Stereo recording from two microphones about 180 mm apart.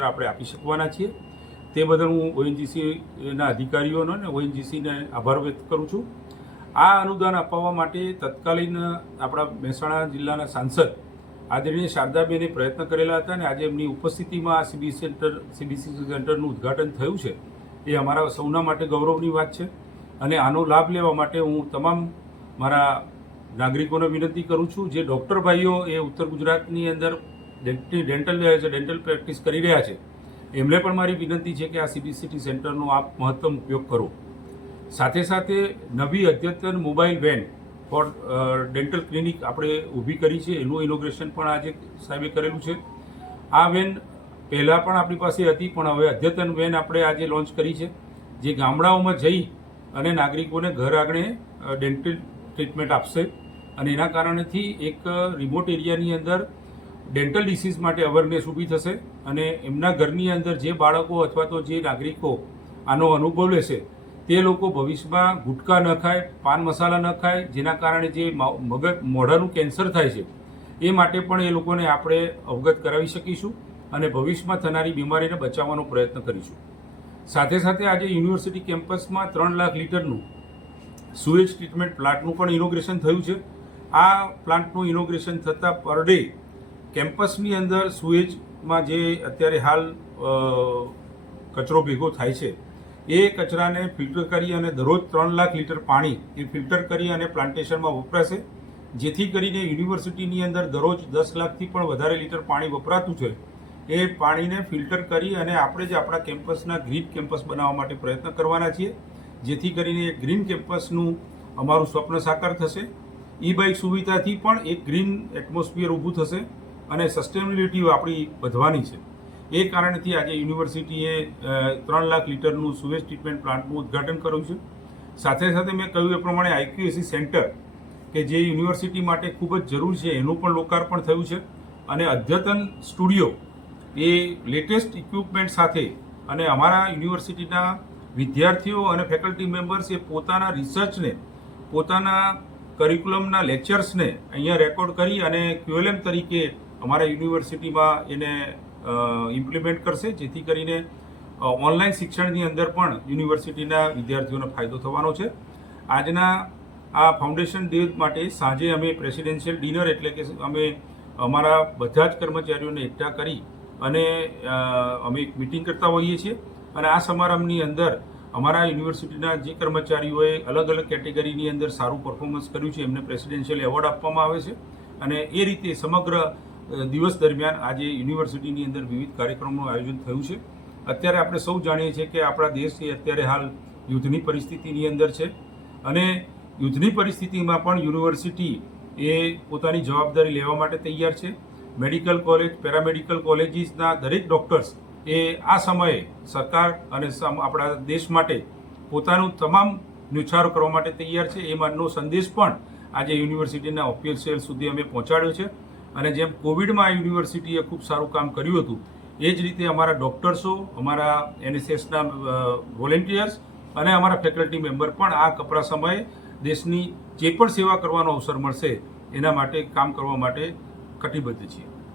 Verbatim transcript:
આપણે આપી શકવાના છીએ। તે બદલ હું ઓએનજીસીના અધિકારીઓનો અને ઓએનજીસીને આભાર વ્યક્ત કરું છું। આ અનુદાન અપાવવા માટે તત્કાલીન આપણા મહેસાણા જિલ્લાના સાંસદ આદરણીય શારદાબેને પ્રયત્ન કરેલા હતા અને આજે એમની ઉપસ્થિતિમાં આ સીબીસી સેન્ટર સીબીસી સેન્ટરનું ઉદ્ઘાટન થયું છે। એ અમારા સૌના માટે ગૌરવની વાત છે અને આનો લાભ લેવા માટે હું તમામ મારા નાગરિકોને વિનંતી કરું છું જે ડૉક્ટર ભાઈઓ એ ઉત્તર ગુજરાતની અંદર ડેન્ટલ ડેન્ટલ પ્રેક્ટિસ કરી રહ્યા છે એમને પણ મારી વિનંતી છે કે આ સીબીસીટી સેન્ટરનો આપ મહત્તમ ઉપયોગ કરો। સાથે સાથે નવી અદ્યતન mobile van four dental clinic આપણે ઊભી કરી છે, એનું ઇનોગ્રેશન પણ આજે સાહેબે કરેલું છે। આ વેન પહેલાં પણ આપણી પાસે હતી પણ હવે અદ્યતન વેન આપણે આજે લોન્ચ કરી છે જે ગામડાઓમાં જઈ અને નાગરિકોને ઘર આંગણે ડેન્ટલ ટ્રીટમેન્ટ આપશે અને એના કારણેથી એક રિમોટ એરિયાની અંદર ડેન્ટલ ડિસીઝ માટે અવેરનેસ ઊભી થશે અને એમના ઘરની અંદર જે બાળકો અથવા તો જે નાગરિકો આનો અનુભવ લેશે તે લોકો ભવિષ્યમાં ગુટકા ન ખાય, પાન મસાલા ન ખાય, જેના કારણે જે મગજ મોઢાનું કેન્સર થાય છે એ માટે પણ એ લોકોને આપણે અવગત કરાવી શકીશું અને ભવિષ્યમાં થનારી બીમારીને બચાવવાનો પ્રયત્ન કરીશું। સાથે સાથે આજે યુનિવર્સિટી કેમ્પસમાં ત્રણ લાખ લીટરનું સુએજ ટ્રીટમેન્ટ પ્લાન્ટનું પણ ઇનોગ્રેશન થયું છે। આ પ્લાન્ટનું ઇનોગ્રેશન થતાં પર ડે કેમ્પસની અંદર સુએજમાં જે અત્યારે હાલ કચરો ભેગો થાય છે એ કચરાને ફિલ્ટર કરી અને દરરોજ ત્રણ લાખ લીટર પાણી એ ફિલ્ટર કરી અને પ્લાન્ટેશનમાં વપરાશે, જેથી કરીને યુનિવર્સિટીની અંદર દરરોજ દસ લાખથી પણ વધારે લીટર પાણી વપરાતું છે એ પાણીને ફિલ્ટર કરી અને આપણે જ આપણા કેમ્પસના ગ્રીન કેમ્પસ બનાવવા માટે પ્રયત્ન કરવાના છીએ, જેથી કરીને એક ગ્રીન કેમ્પસનું અમારું સ્વપ્ન સાકાર થશે। ઈ બાઇક સુવિધાથી પણ એક ગ્રીન એટમોસ્ફિયર ઊભું થશે અને સસ્ટેનેબિલિટી આપણી વધવાની છે। એ કારણથી આજે યુનિવર્સિટીએ ત્રણ લાખ લીટરનું સુવેજ ટ્રીટમેન્ટ પ્લાન્ટનું ઉદ્ઘાટન કર્યું છે। સાથે સાથે મેં કહ્યું એ પ્રમાણે આઈક્યુએસી સેન્ટર કે જે યુનિવર્સિટી માટે ખૂબ જ જરૂર છે એનું પણ લોકાર્પણ થયું છે અને અદ્યતન સ્ટુડિયો એ લેટેસ્ટ ઇક્વિપમેન્ટ સાથે અને અમારા યુનિવર્સિટીના વિદ્યાર્થીઓ અને ફેકલ્ટી મેમ્બર્સ એ પોતાના રિસર્ચને પોતાના કરિક્યુલમના લેક્ચર્સને અહીંયા રેકોર્ડ કરી અને ક્યુએલએમ તરીકે અમારા યુનિવર્સિટીમાં એને ઇમ્પ્લિમેન્ટ કરશે, જેથી કરીને ઓનલાઈન શિક્ષણની અંદર પણ યુનિવર્સિટીના વિદ્યાર્થીઓને ફાયદો થવાનો છે। આજના આ ફાઉન્ડેશન ડે માટે સાંજે અમે પ્રેસિડેન્શિયલ ડિનર એટલે કે અમે અમારા બધા જ કર્મચારીઓને એકઠા કરી અને અમે એક મિટિંગ કરતા હોઈએ છીએ અને આ સમારંભની અંદર અમારા યુનિવર્સિટીના જે કર્મચારીઓએ અલગ અલગ કેટેગરીની અંદર સારું પરફોર્મન્સ કર્યું છે એમને પ્રેસિડેન્શિયલ એવોર્ડ આપવામાં આવે છે અને એ રીતે સમગ્ર દિવસ દરમિયાન આજે યુનિવર્સિટીની અંદર વિવિધ કાર્યક્રમોનું આયોજન થયું છે। અત્યારે આપણે સૌ જાણીએ છીએ કે આપણા દેશ એ અત્યારે હાલ યુદ્ધની પરિસ્થિતિની અંદર છે અને યુદ્ધની પરિસ્થિતિમાં પણ યુનિવર્સિટી એ પોતાની જવાબદારી લેવા માટે તૈયાર છે। મેડિકલ કોલેજ, પેરામેડિકલ કોલેજીસના દરેક ડૉક્ટર્સ એ આ સમયે સરકાર અને આપણા દેશ માટે પોતાનું તમામ ન્યોછાવર કરવા માટે તૈયાર છે। એ માટેનો સંદેશ પણ આજે યુનિવર્સિટીના ઓફિશિયલ સુધી અમે પહોંચાડ્યો છે અને જેમ કોવિડમાં યુનિવર્સિટીએ ખૂબ સારું કામ કર્યું હતું એ જ રીતે અમારા ડૉક્ટર્સો, અમારા એનએસએસના વોલેન્ટિયર્સ અને અમારા ફેકલ્ટી મેમ્બર પણ આ કપરા સમયે દેશની જે પણ સેવા કરવાનો અવસર મળશે એના માટે કામ કરવા માટે કટિબદ્ધ છીએ।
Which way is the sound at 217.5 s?
30° right (ahead or behind).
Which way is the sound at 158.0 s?
30° right (ahead or behind).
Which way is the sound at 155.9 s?
30° right (ahead or behind).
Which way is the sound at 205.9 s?
30° right (ahead or behind).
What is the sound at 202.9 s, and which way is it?
A man's voice, 30° right (ahead or behind).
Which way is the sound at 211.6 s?
35° right (ahead or behind).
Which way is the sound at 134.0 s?
30° right (ahead or behind).